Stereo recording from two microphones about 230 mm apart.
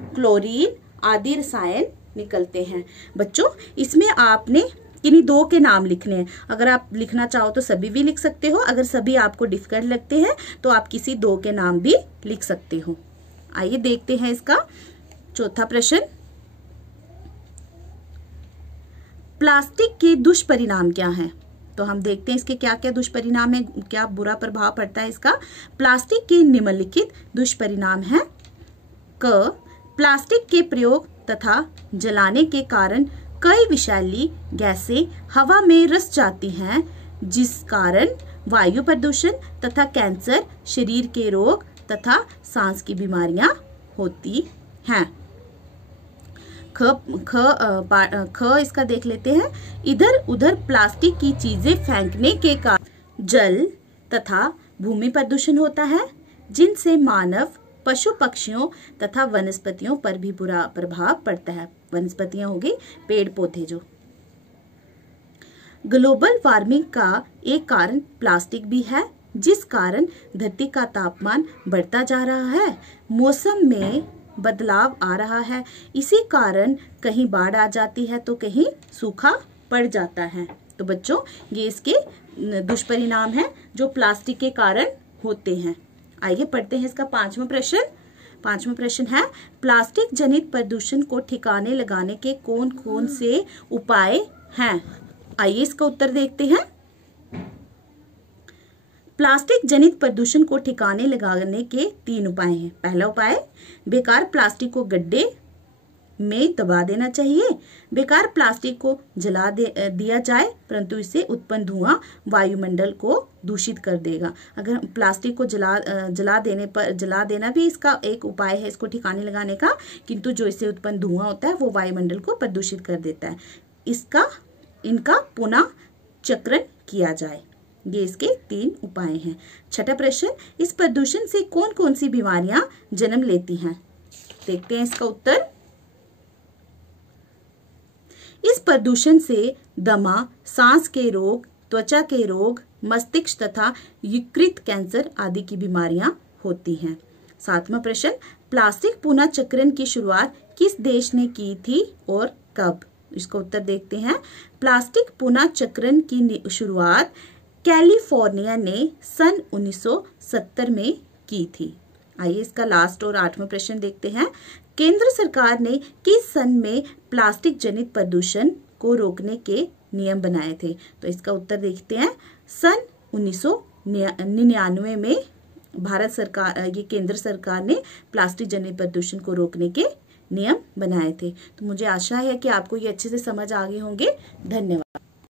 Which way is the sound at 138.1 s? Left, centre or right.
Right.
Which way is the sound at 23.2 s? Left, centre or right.
Right.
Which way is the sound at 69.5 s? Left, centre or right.
Right.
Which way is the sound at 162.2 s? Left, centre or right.
Right.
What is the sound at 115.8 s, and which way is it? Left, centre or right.
Speech, right.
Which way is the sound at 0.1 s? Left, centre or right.
Right.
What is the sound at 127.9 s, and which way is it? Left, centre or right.
Speech, right.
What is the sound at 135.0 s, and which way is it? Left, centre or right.
Speech, right.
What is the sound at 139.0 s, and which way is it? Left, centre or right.
A woman's voice, right.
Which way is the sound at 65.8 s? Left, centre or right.
Right.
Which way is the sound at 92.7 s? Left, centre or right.
Right.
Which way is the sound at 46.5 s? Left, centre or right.
Right.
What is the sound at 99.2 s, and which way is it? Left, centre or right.
Speech, right.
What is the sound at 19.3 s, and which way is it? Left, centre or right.
A woman's voice, right.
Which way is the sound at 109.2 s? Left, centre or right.
Right.